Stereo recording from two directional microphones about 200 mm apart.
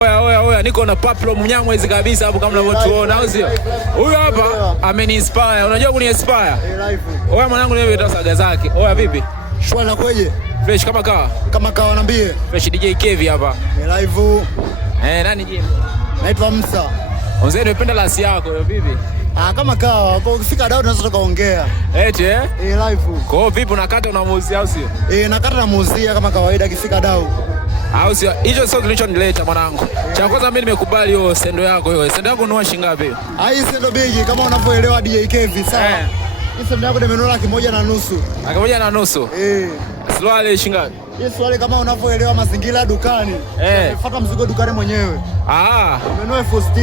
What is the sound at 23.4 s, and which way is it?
Speech, 55° right (ahead or behind).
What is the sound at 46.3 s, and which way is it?
Speech, centre (ahead or behind).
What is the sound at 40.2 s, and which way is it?
Speech, 60° right (ahead or behind).